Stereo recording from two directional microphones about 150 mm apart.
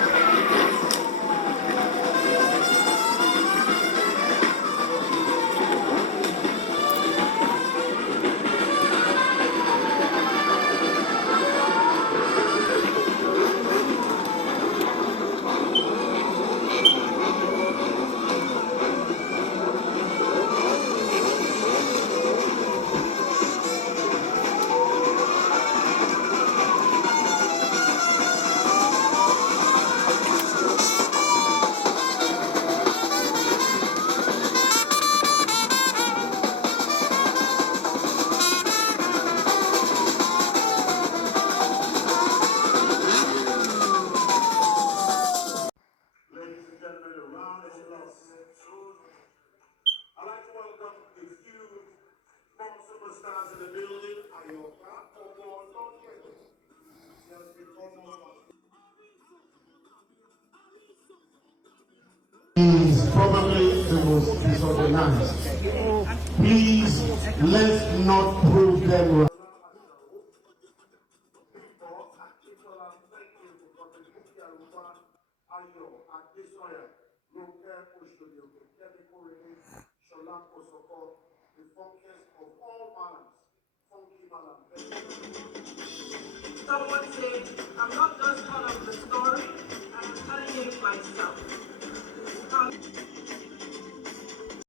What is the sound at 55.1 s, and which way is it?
Music, 30° left (ahead or behind).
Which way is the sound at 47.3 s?
40° left (ahead or behind).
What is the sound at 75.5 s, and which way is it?
A man's voice, 40° left (ahead or behind).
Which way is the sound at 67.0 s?
Centre (ahead or behind).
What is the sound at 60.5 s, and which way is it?
Music, 35° left (ahead or behind).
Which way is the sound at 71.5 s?
30° left (ahead or behind).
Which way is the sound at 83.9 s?
40° left (ahead or behind).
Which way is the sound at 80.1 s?
40° left (ahead or behind).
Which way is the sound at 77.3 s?
35° left (ahead or behind).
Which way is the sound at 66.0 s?
Centre (ahead or behind).